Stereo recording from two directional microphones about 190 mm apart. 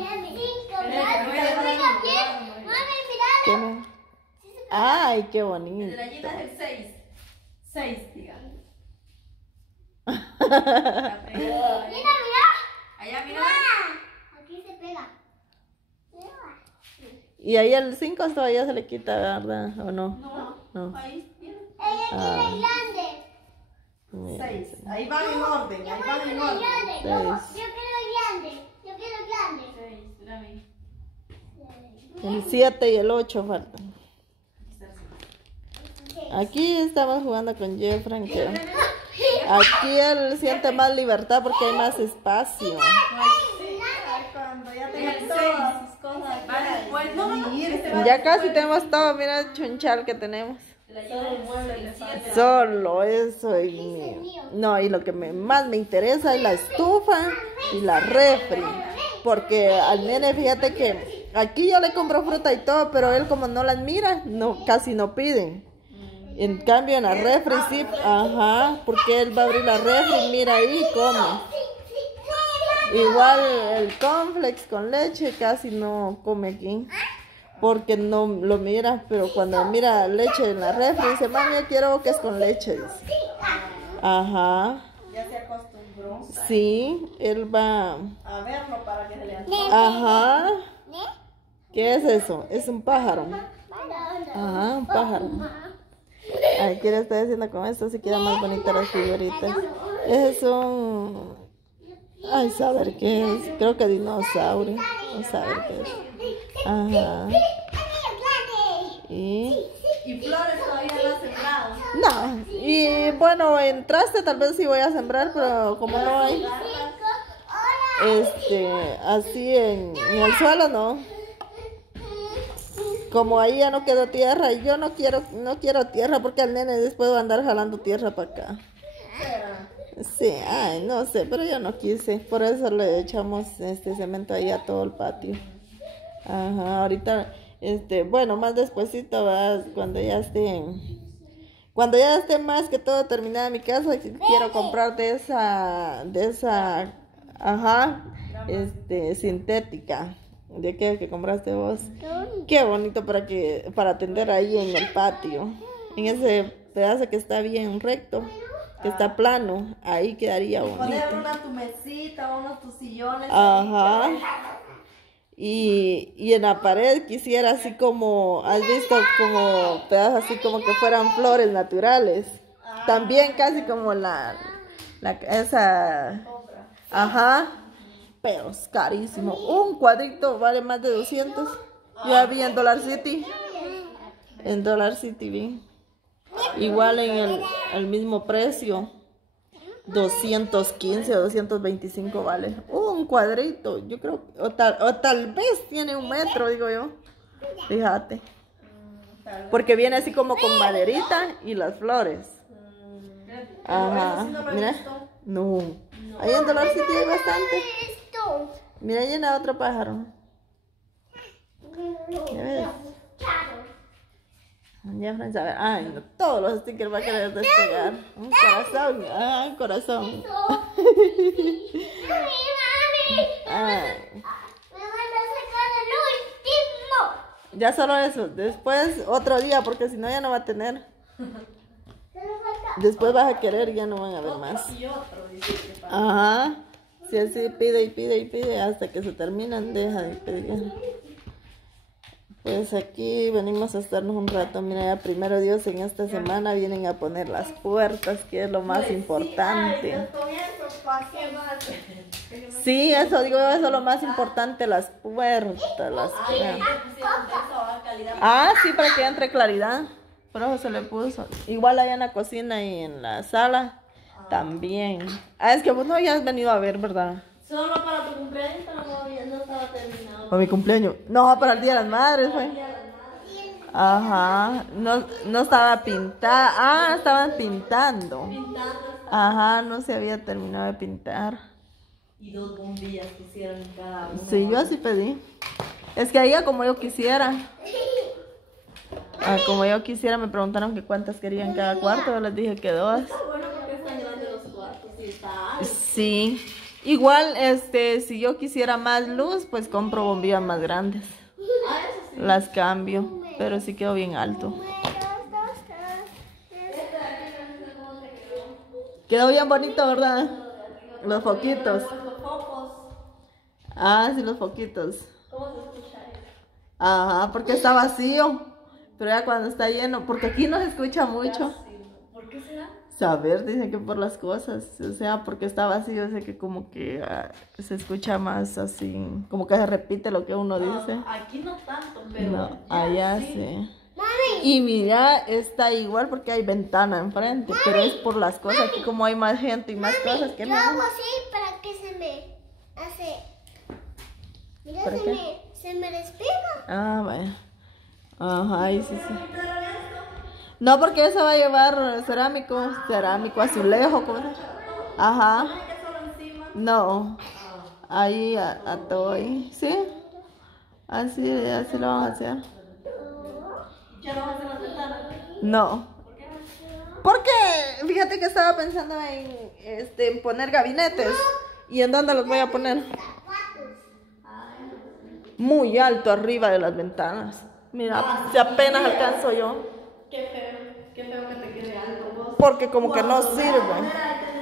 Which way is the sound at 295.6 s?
5° left (ahead or behind).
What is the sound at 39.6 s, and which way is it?
Speech, 20° right (ahead or behind).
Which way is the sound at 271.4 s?
15° left (ahead or behind).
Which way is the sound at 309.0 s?
20° left (ahead or behind).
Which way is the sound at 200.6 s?
10° right (ahead or behind).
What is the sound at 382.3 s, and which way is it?
A woman's voice, 10° right (ahead or behind).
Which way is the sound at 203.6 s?
15° right (ahead or behind).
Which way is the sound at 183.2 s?
30° right (ahead or behind).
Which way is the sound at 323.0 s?
20° left (ahead or behind).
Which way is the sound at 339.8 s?
40° right (ahead or behind).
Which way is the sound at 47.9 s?
10° right (ahead or behind).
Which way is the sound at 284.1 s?
10° left (ahead or behind).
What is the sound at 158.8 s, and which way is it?
A woman's voice, 35° right (ahead or behind).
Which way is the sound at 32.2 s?
15° right (ahead or behind).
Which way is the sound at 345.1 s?
40° right (ahead or behind).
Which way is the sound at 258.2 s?
5° right (ahead or behind).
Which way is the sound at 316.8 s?
20° left (ahead or behind).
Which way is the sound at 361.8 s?
20° left (ahead or behind).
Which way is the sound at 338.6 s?
5° left (ahead or behind).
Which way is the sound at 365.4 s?
15° left (ahead or behind).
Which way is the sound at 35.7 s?
40° right (ahead or behind).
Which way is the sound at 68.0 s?
25° right (ahead or behind).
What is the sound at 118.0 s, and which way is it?
A woman's voice, 25° right (ahead or behind).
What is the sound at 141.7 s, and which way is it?
A woman's voice, 25° right (ahead or behind).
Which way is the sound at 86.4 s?
30° right (ahead or behind).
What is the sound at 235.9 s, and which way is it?
Speech, 20° right (ahead or behind).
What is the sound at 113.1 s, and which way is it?
A woman's voice, 10° right (ahead or behind).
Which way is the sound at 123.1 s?
25° right (ahead or behind).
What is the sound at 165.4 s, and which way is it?
A woman's voice, 35° right (ahead or behind).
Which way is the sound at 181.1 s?
25° right (ahead or behind).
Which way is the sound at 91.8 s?
25° right (ahead or behind).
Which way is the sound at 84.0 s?
25° right (ahead or behind).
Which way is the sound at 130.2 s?
25° right (ahead or behind).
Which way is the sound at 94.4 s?
25° right (ahead or behind).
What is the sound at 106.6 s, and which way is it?
A woman's voice, 30° right (ahead or behind).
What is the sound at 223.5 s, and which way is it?
A woman's voice, 10° right (ahead or behind).